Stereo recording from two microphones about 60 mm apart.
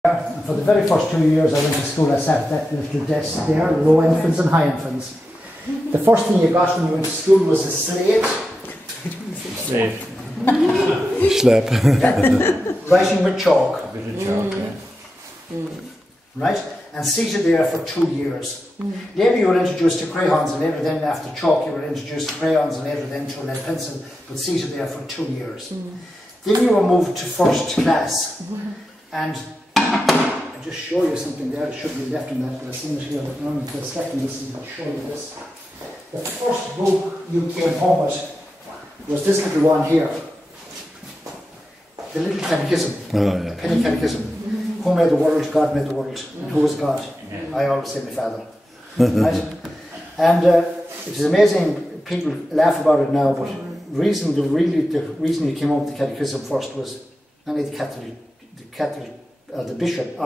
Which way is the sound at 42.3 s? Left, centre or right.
Centre.